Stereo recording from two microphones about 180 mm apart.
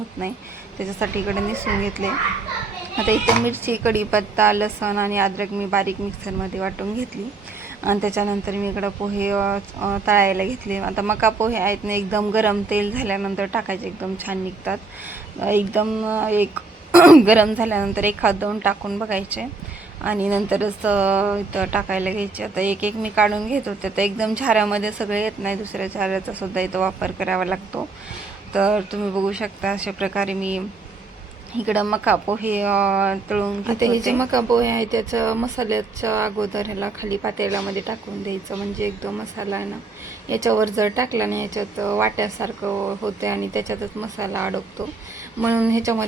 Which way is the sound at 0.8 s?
10° right (ahead or behind).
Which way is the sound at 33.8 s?
20° right (ahead or behind).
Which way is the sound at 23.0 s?
5° right (ahead or behind).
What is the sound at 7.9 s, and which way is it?
A woman's voice, 15° right (ahead or behind).